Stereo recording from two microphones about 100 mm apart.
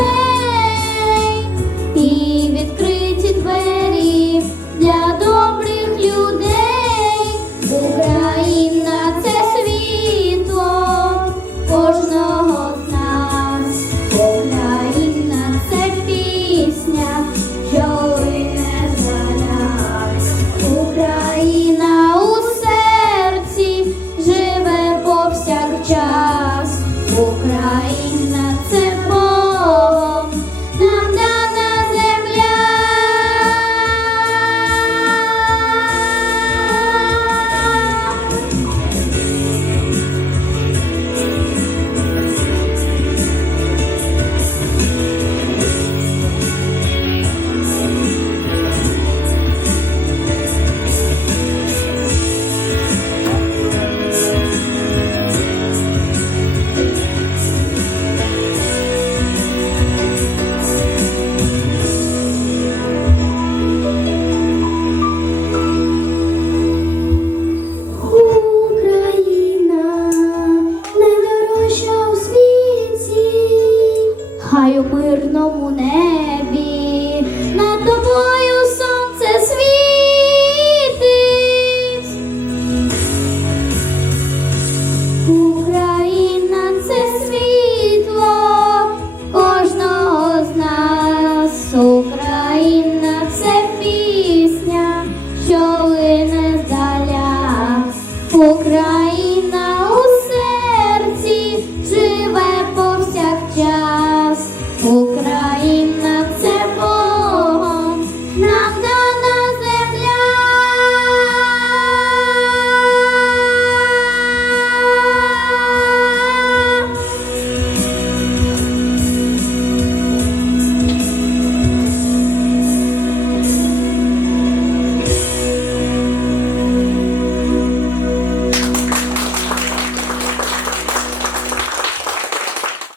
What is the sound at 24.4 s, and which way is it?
Child singing, centre (ahead or behind).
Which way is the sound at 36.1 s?
20° right (ahead or behind).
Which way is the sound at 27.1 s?
20° right (ahead or behind).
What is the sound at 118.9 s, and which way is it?
Music, 20° right (ahead or behind).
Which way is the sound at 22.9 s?
Centre (ahead or behind).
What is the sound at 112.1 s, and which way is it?
Music, centre (ahead or behind).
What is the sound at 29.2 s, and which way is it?
Music, centre (ahead or behind).